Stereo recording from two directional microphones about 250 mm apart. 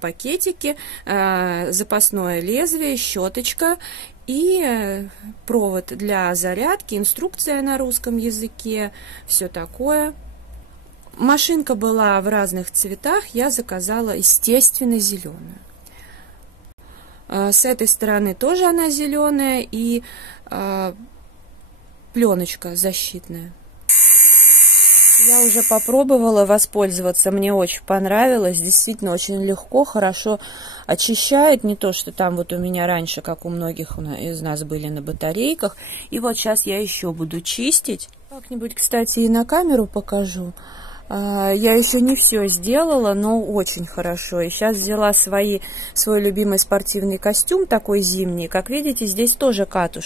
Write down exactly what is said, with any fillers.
пакетике, запасное лезвие, щеточка и провод для зарядки, инструкция на русском языке, все такое. Машинка была в разных цветах, я заказала, естественно, зеленую. С этой стороны тоже она зеленая и пленочка защитная. Я уже попробовала воспользоваться, мне очень понравилось, действительно очень легко, хорошо очищает, не то, что там вот у меня раньше, как у многих из нас были на батарейках. И вот сейчас я еще буду чистить. Как-нибудь, кстати, и на камеру покажу. Я еще не все сделала, но очень хорошо. И сейчас взяла свои, свой любимый спортивный костюм, такой зимний. Как видите, здесь тоже катушки.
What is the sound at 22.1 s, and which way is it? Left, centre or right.
A woman's voice, right.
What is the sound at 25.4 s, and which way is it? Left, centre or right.
Speech, centre.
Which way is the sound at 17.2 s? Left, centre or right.
Right.